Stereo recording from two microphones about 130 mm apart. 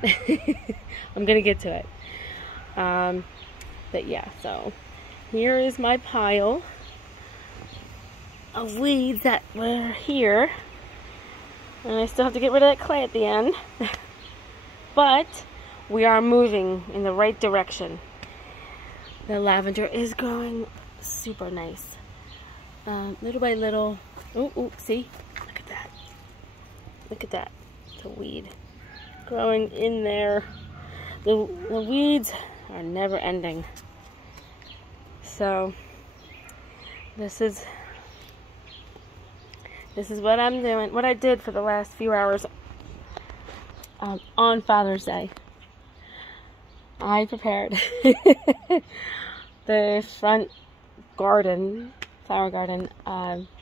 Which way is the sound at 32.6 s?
65° left (ahead or behind).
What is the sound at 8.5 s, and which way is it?
Speech, 65° left (ahead or behind).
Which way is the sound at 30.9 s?
65° left (ahead or behind).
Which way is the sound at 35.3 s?
20° left (ahead or behind).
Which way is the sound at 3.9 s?
80° left.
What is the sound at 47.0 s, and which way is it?
Speech, 35° left (ahead or behind).